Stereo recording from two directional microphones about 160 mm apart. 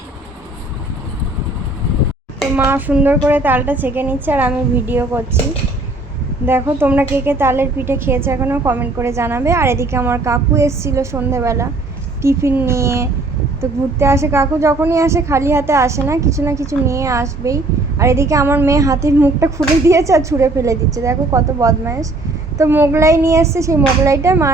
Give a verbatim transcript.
তো মা সুন্দর করে তালটা ছেঁকে নিচ্ছে আর আমি ভিডিও করছি। দেখো তোমরা কে কে তালের পিঠে খেয়েছো এখনও কমেন্ট করে জানাবে। আর এদিকে আমার কাকু এসেছিল সন্ধেবেলা টিফিন নিয়ে। তো ঘুরতে আসে কাকু, যখনই আসে খালি হাতে আসে না, কিছু না কিছু নিয়ে আসবেই। আর এদিকে আমার মেয়ে হাতের মুখটা খুলে দিয়েছে আর ছুঁড়ে ফেলে দিচ্ছে, দেখো কত বদমাইশ। তো মোগলাই নিয়ে এসছে, সেই মোগলাইটা মা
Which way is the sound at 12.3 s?
15° right (ahead or behind).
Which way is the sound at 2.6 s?
10° right (ahead or behind).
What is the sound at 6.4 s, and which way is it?
A woman's voice, 15° right (ahead or behind).